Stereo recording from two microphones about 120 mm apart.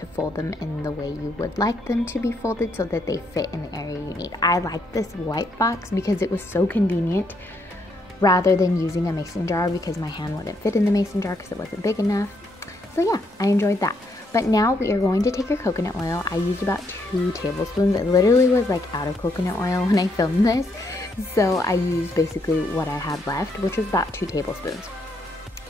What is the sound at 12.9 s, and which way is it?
Speech, 25° left (ahead or behind).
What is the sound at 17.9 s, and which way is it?
Speech, 30° left (ahead or behind).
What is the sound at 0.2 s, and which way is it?
Speech, 25° left (ahead or behind).